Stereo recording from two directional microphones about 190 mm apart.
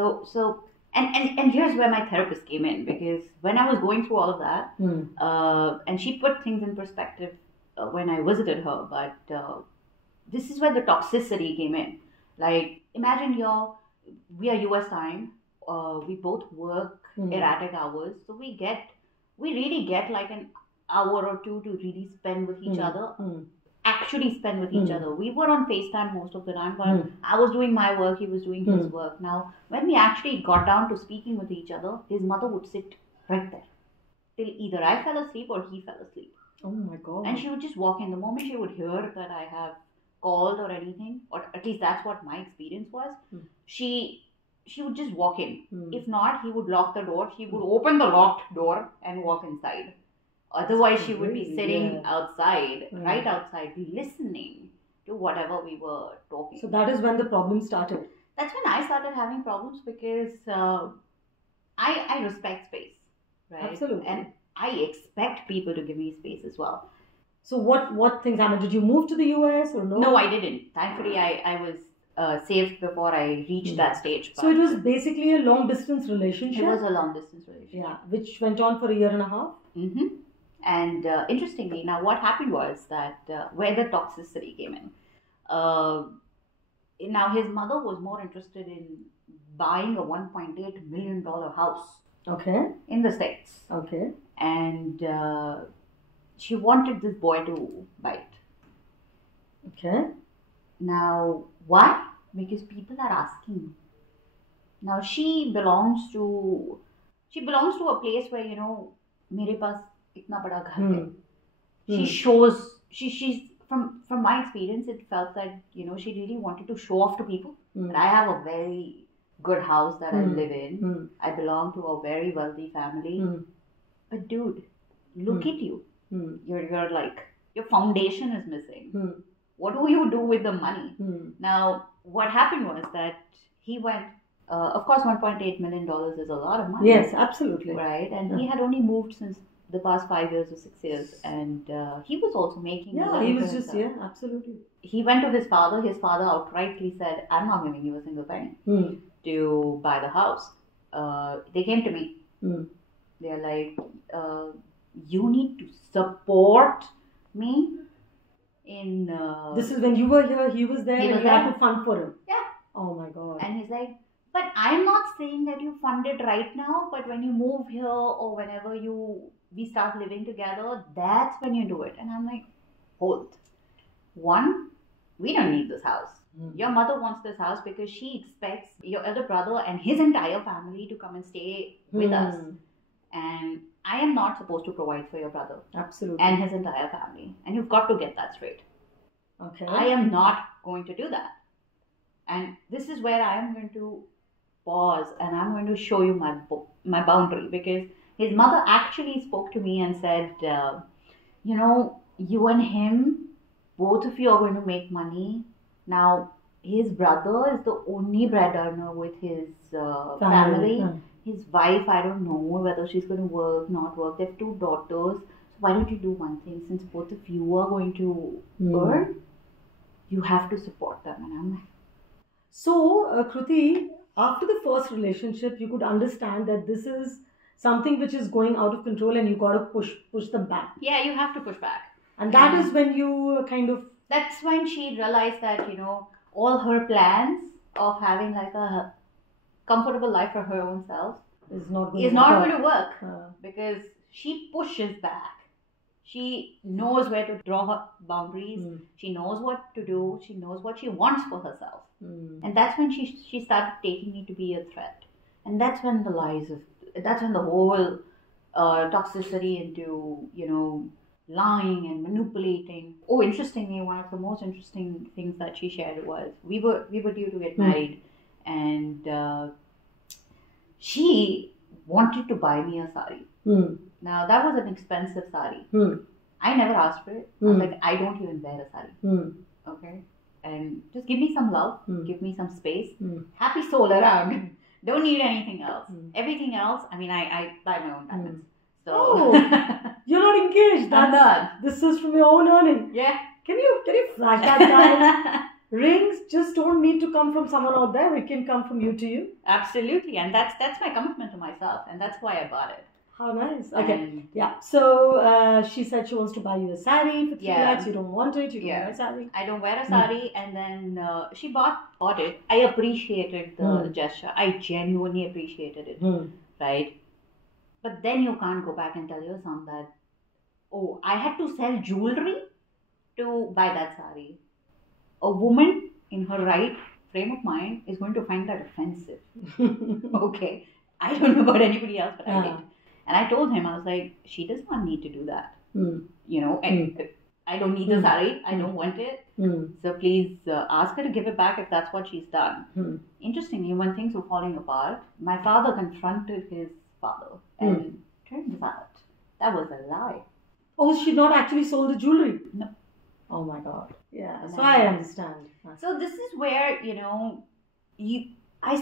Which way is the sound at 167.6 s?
35° left (ahead or behind).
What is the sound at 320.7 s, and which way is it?
A woman's voice, 35° left (ahead or behind).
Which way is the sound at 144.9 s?
35° left (ahead or behind).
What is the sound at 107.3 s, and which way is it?
A woman's voice, 35° left (ahead or behind).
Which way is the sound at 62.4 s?
35° left (ahead or behind).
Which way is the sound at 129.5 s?
35° left (ahead or behind).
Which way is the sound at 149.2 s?
35° left (ahead or behind).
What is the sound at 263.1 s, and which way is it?
A woman's voice, 35° left (ahead or behind).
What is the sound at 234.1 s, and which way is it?
A woman's voice, 35° left (ahead or behind).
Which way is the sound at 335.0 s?
35° left (ahead or behind).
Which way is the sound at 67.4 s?
45° left (ahead or behind).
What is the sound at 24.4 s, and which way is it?
A woman's voice, 35° left (ahead or behind).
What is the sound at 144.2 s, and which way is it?
A woman's voice, 50° left (ahead or behind).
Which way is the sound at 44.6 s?
35° left (ahead or behind).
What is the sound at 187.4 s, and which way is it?
A woman's voice, 35° left (ahead or behind).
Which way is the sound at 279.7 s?
40° left (ahead or behind).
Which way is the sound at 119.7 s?
35° left (ahead or behind).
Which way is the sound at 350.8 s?
45° left (ahead or behind).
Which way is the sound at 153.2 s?
35° left (ahead or behind).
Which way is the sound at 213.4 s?
35° left (ahead or behind).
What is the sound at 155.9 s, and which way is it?
Speech, 35° left (ahead or behind).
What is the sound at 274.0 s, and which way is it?
A woman's voice, 35° left (ahead or behind).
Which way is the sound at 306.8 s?
40° left (ahead or behind).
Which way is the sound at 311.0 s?
35° left (ahead or behind).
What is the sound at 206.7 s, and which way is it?
Speech, 35° left (ahead or behind).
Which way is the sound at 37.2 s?
35° left (ahead or behind).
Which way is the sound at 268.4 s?
35° left (ahead or behind).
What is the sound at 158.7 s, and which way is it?
A woman's voice, 35° left (ahead or behind).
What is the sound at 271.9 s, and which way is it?
A woman's voice, 35° left (ahead or behind).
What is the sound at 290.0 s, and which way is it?
A woman's voice, 45° left (ahead or behind).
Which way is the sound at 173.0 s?
35° left (ahead or behind).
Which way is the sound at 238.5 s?
35° left (ahead or behind).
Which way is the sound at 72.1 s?
35° left (ahead or behind).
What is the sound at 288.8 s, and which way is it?
A woman's voice, 35° left (ahead or behind).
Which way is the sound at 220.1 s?
35° left (ahead or behind).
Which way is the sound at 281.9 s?
50° left (ahead or behind).